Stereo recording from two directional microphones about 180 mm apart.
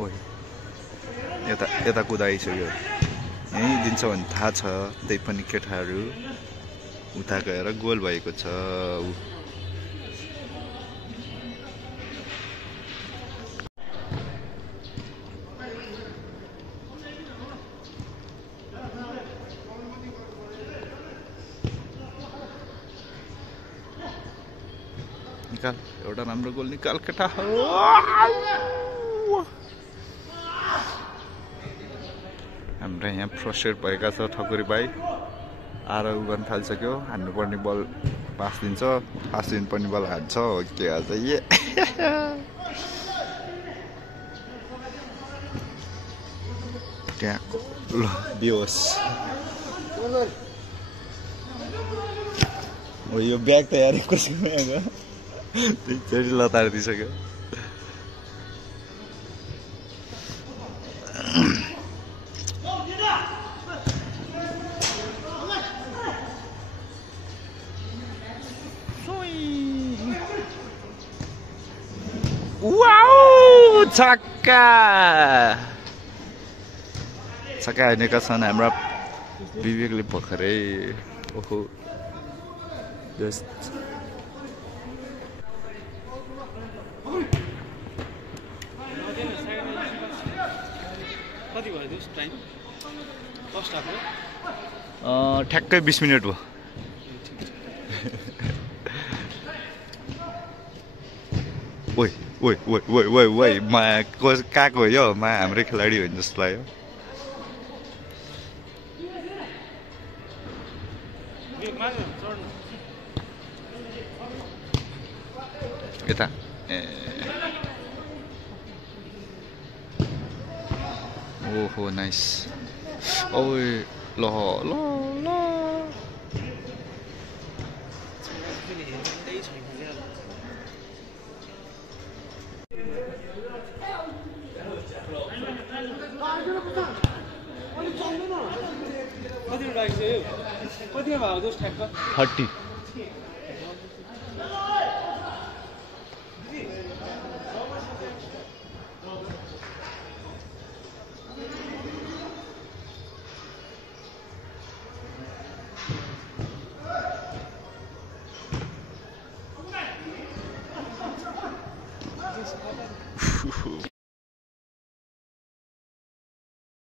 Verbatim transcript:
यता यता कुदाइसक्यो यही दिन्छ भने थाहा छ त्यही पनि केटाहरू उता गएर गोल भएको छ निकाल एउटा राम्रो गोल निकाल केटा हाम्रो यहाँ फ्रस्ट्रेट भएका छ ठकुरी भाइ आएर उ गर्न थालिसक्यो हान्नुपर्ने बल पास दिन्छ पास दिनुपर्ने बल हान्छ हो के आज ये त्यहाँ ल बेहोस ओ यो ब्याग त यार कसैको आएको त्यसरी लतार दिइसक्यो वाउ छक्का छक्का हानेका छन् हाम्रा विवेकले भर्खरै ओहो जस्ट कति भयो दिस टाइम फर्स्ट हाफ हो ठ्याक्कै बीस मिनेट भयो ओइ ओइ ओइ ओइ ओइ ओइ मा कहाँको हो यो मा हाम्रै खेलाडी हो जस्तो लाग्यो यता ए ओहो नाइस ओइ ल ल ल थर्टी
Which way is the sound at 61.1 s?
5° right (ahead or behind).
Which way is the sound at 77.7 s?
15° right (ahead or behind).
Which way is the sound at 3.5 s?
10° right (ahead or behind).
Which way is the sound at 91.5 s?
55° right (ahead or behind).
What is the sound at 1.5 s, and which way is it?
Speech, 10° right (ahead or behind).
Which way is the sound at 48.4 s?
30° right (ahead or behind).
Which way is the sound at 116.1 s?
10° right (ahead or behind).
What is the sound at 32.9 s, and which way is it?
A man's voice, 10° right (ahead or behind).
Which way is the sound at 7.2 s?
5° right (ahead or behind).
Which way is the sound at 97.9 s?
30° right (ahead or behind).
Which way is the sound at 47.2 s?
5° right (ahead or behind).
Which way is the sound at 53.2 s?
35° right (ahead or behind).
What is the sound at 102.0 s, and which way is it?
A man's voice, 10° right (ahead or behind).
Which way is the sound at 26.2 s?
10° right (ahead or behind).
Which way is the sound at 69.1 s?
5° right (ahead or behind).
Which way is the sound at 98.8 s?
15° right (ahead or behind).